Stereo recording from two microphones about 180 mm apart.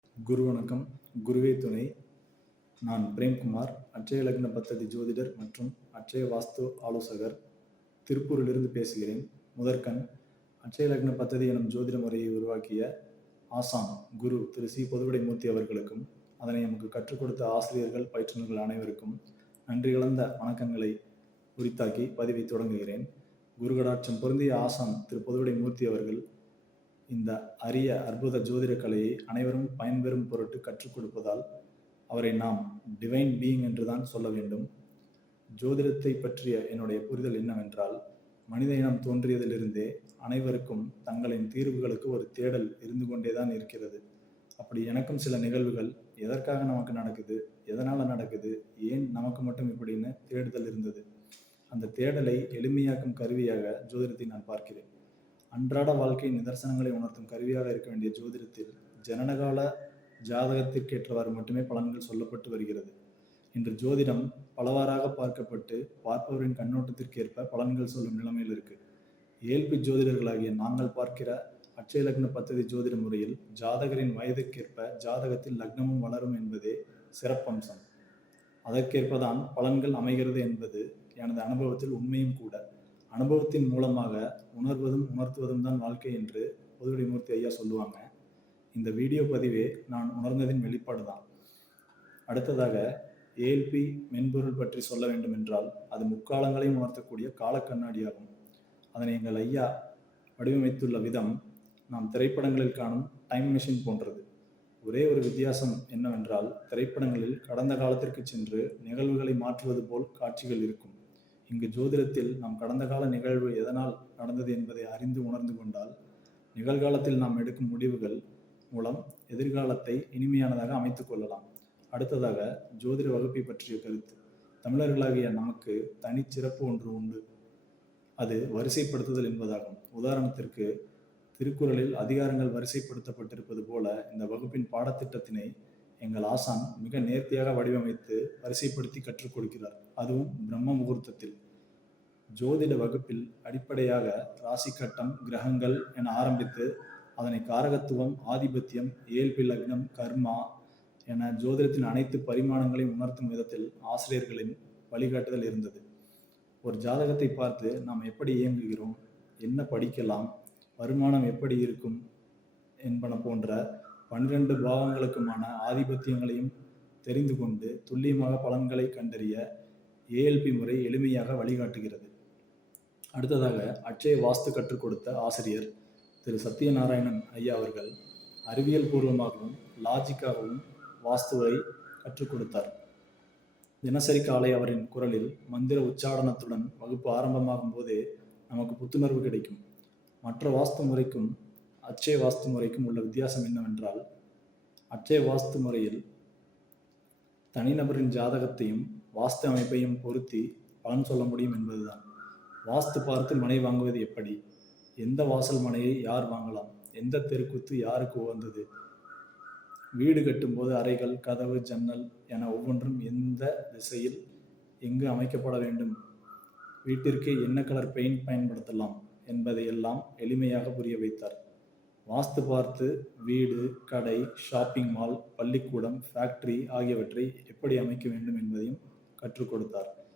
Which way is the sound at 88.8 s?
10° left (ahead or behind).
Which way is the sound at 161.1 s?
10° left (ahead or behind).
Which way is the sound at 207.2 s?
15° left (ahead or behind).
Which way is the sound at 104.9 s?
15° left (ahead or behind).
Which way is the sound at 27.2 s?
15° left (ahead or behind).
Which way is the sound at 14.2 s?
15° left (ahead or behind).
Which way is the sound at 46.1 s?
10° left (ahead or behind).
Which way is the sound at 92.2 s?
15° left (ahead or behind).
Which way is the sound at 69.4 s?
10° left (ahead or behind).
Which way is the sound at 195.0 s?
10° left (ahead or behind).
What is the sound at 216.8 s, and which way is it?
A man's voice, 10° left (ahead or behind).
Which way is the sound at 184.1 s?
10° left (ahead or behind).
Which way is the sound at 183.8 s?
15° left (ahead or behind).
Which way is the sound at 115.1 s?
15° left (ahead or behind).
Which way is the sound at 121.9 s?
15° left (ahead or behind).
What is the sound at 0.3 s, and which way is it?
Speech, 15° left (ahead or behind).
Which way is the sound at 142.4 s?
10° left (ahead or behind).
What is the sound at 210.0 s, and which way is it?
A man's voice, 10° left (ahead or behind).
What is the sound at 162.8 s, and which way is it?
A man's voice, 10° left (ahead or behind).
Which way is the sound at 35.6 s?
15° left (ahead or behind).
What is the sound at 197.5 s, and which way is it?
A man's voice, 15° left (ahead or behind).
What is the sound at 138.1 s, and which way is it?
A man's voice, 15° left (ahead or behind).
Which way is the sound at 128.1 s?
15° left (ahead or behind).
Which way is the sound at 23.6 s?
15° left (ahead or behind).